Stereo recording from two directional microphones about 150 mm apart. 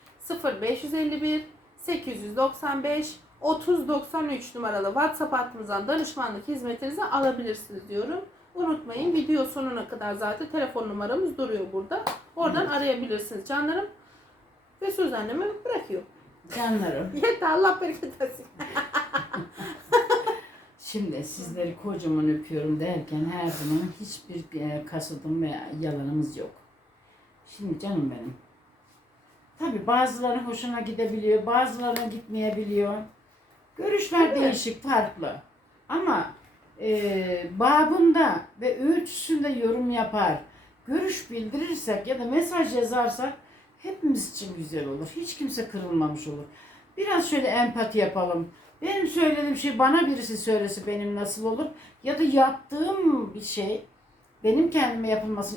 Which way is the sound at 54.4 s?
15° left (ahead or behind).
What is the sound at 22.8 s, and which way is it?
Speech, 20° left (ahead or behind).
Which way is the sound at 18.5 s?
15° right (ahead or behind).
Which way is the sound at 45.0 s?
15° left (ahead or behind).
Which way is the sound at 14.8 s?
15° right (ahead or behind).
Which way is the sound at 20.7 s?
15° left (ahead or behind).